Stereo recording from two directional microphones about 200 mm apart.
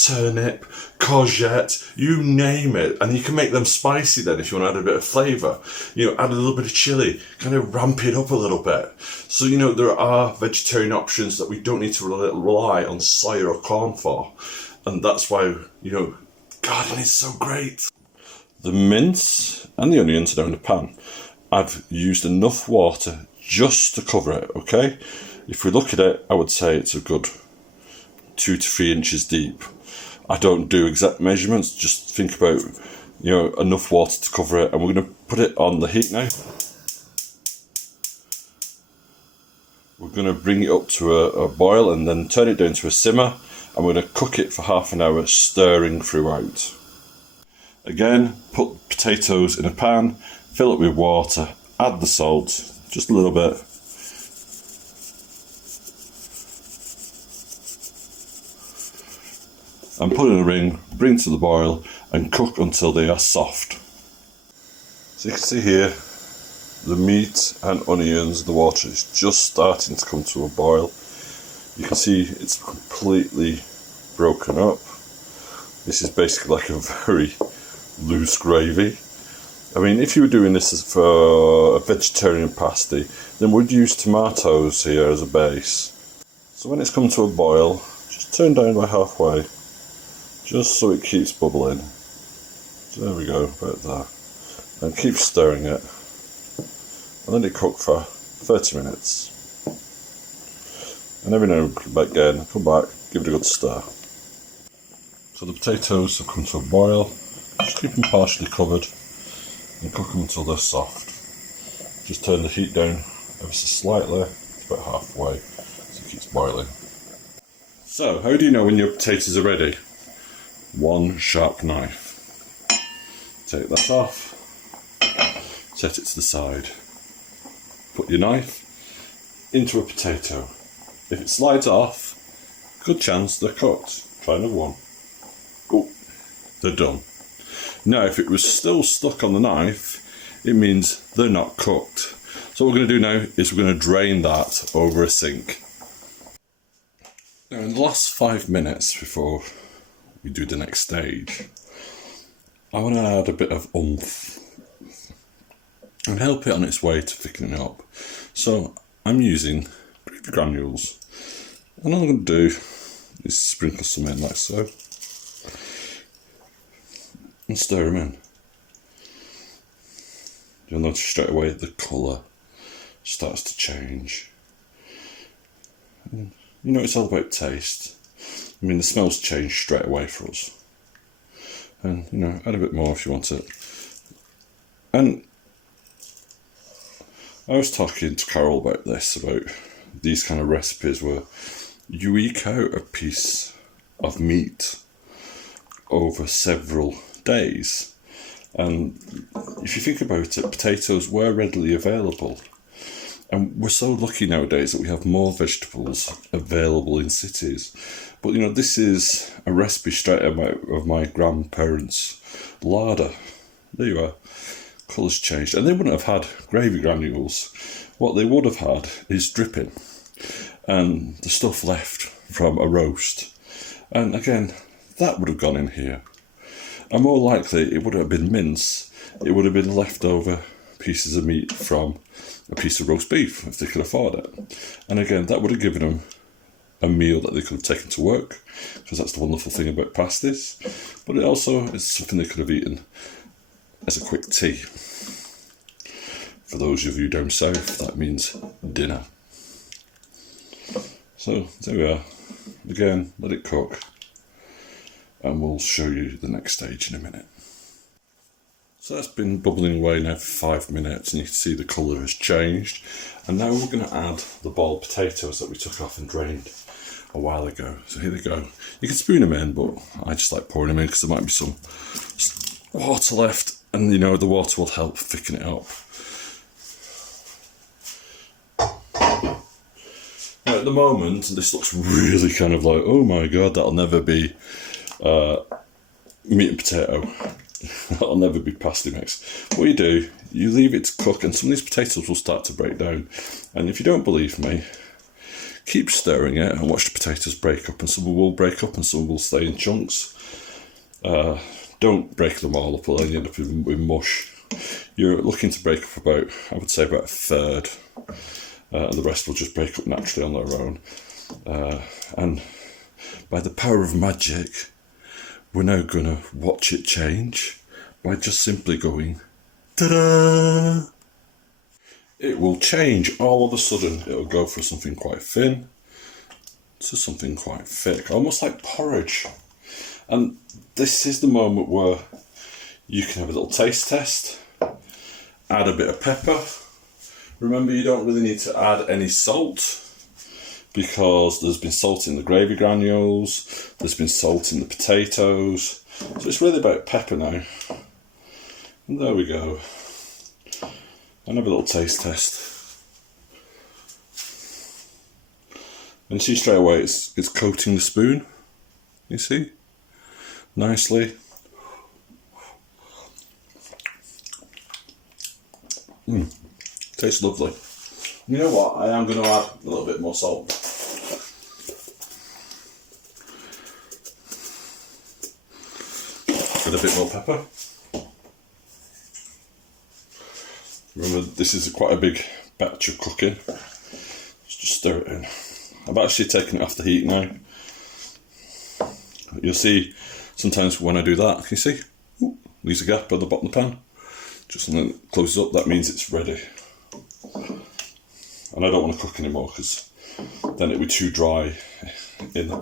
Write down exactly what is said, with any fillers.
turnip, courgette, you name it. And you can make them spicy then if you want to add a bit of flavour. You know, add a little bit of chilli, kind of ramp it up a little bit. So, you know, there are vegetarian options that we don't need to rely on soya or corn for. And that's why, you know, gardening is so great. The mince and the onions are in a pan. I've used enough water just to cover it, okay? If we look at it, I would say it's a good two to three inches deep. I don't do exact measurements, just think about, you know, enough water to cover it. And we're going to put it on the heat now. We're going to bring it up to a, a boil and then turn it down to a simmer. And we're going to cook it for half an hour, stirring throughout. Again, put potatoes in a pan, fill it with water, add the salt, just a little bit. And put in a ring, bring to the boil and cook until they are soft. So you can see here, the meat and onions, the water is just starting to come to a boil. You can see it's completely broken up. This is basically like a very loose gravy. I mean, if you were doing this for a vegetarian pasty, then we'd use tomatoes here as a base. So when it's come to a boil, just turn down by halfway, just so it keeps bubbling. So there we go, about there. And keep stirring it. And let it cook for thirty minutes. And every now and again, come back, give it a good stir. So the potatoes have come to a boil. Just keep them partially covered and cook them until they're soft. Just turn the heat down ever so slightly, it's about halfway, so it keeps boiling. So, how do you know when your potatoes are ready? One sharp knife. Take that off, set it to the side. Put your knife into a potato. If it slides off, good chance they're cooked. Try another one. Oh, they're done. Now, if it was still stuck on the knife, it means they're not cooked. So what we're going to do now is we're going to drain that over a sink. Now, in the last five minutes before we do the next stage, I want to add a bit of oomph and help it on its way to thickening up. So I'm using gravy granules, and all I'm going to do is sprinkle some in like so. And stir them in. You'll notice straight away the colour starts to change. And you know, it's all about taste. I mean, the smells change straight away for us. And, you know, add a bit more if you want it. And I was talking to Carol about this, about these kind of recipes where you eke out a piece of meat over several days. And if you think about it, potatoes were readily available And we're so lucky nowadays that we have more vegetables available in cities. But, you know, this is a recipe straight out of my, of my grandparents' larder. There you are. Colours changed. And they wouldn't have had gravy granules. What they would have had is dripping. And the stuff left from a roast. And again, that would have gone in here. And more likely, it would have been mince. It would have been leftover pieces of meat from a piece of roast beef, if they could afford it. And again, that would have given them a meal that they could have taken to work, because that's the wonderful thing about pasties. But it also is something they could have eaten as a quick tea. For those of you down south, that means dinner. So, there we are. Again, let it cook. And we'll show you the next stage in a minute. So that's been bubbling away now for five minutes, and you can see the colour has changed. And now we're going to add the boiled potatoes that we took off and drained a while ago. So here they go. You can spoon them in, but I just like pouring them in because there might be some water left, and you know the water will help thicken it up. Now at the moment, this looks really kind of like, oh my god, that'll never be uh, meat and potato. That'll never be pasty mix. What you do, you leave it to cook, and some of these potatoes will start to break down. And if you don't believe me, keep stirring it and watch the potatoes break up, and some will break up and some will stay in chunks. Uh, don't break them all up, or then you end up with, with mush. You're looking to break up about, I would say about a third, uh, and the rest will just break up naturally on their own. Uh, and by the power of magic, we're now going to watch it change by just simply going, ta-da! It will change. All of a sudden, it'll go from something quite thin to something quite thick, almost like porridge. And this is the moment where you can have a little taste test, add a bit of pepper. Remember, you don't really need to add any salt, because there's been salt in the gravy granules, there's been salt in the potatoes, so it's really about pepper now. And there we go. And have a little taste test. And you see straight away it's, it's coating the spoon, you see, nicely. Mm. Tastes lovely. You know what, I am going to add a little bit more salt. Add a bit more pepper. Remember, this is quite a big batch of cooking. Let's just stir it in. I've actually taken it off the heat now. You'll see sometimes when I do that, can you see? Ooh, leaves a gap at the bottom of the pan. Just when it closes up, that means it's ready. And I don't want to cook anymore because then it'll be too dry in the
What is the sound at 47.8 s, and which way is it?
Speech, 5° right (ahead or behind).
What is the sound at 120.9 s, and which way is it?
Speech, 55° left (ahead or behind).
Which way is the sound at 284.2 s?
50° left (ahead or behind).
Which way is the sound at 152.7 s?
50° left (ahead or behind).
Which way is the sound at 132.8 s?
55° left (ahead or behind).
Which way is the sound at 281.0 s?
60° left (ahead or behind).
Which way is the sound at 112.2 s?
20° left (ahead or behind).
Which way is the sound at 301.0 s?
45° left (ahead or behind).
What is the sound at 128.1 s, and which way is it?
Speech, 60° left (ahead or behind).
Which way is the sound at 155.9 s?
55° left (ahead or behind).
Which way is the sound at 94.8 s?
5° right (ahead or behind).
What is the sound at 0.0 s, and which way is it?
Speech, 5° right (ahead or behind).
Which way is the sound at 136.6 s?
55° left (ahead or behind).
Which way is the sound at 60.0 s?
10° right (ahead or behind).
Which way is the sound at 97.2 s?
5° right (ahead or behind).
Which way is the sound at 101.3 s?
Centre (ahead or behind).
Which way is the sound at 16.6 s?
10° right (ahead or behind).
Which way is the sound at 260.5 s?
55° left (ahead or behind).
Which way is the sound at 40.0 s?
5° left (ahead or behind).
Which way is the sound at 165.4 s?
55° left (ahead or behind).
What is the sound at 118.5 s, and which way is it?
Speech, 60° left (ahead or behind).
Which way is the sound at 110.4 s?
10° left (ahead or behind).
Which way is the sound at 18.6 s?
5° left (ahead or behind).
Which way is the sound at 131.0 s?
50° left (ahead or behind).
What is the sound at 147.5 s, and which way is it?
Speech, 60° left (ahead or behind).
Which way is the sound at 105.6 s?
10° left (ahead or behind).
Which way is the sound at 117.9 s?
45° left (ahead or behind).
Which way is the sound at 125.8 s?
55° left (ahead or behind).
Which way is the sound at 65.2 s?
Centre (ahead or behind).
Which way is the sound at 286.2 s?
45° left (ahead or behind).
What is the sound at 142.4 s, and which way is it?
Speech, 60° left (ahead or behind).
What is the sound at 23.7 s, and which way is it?
Speech, 5° left (ahead or behind).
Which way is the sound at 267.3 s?
55° left (ahead or behind).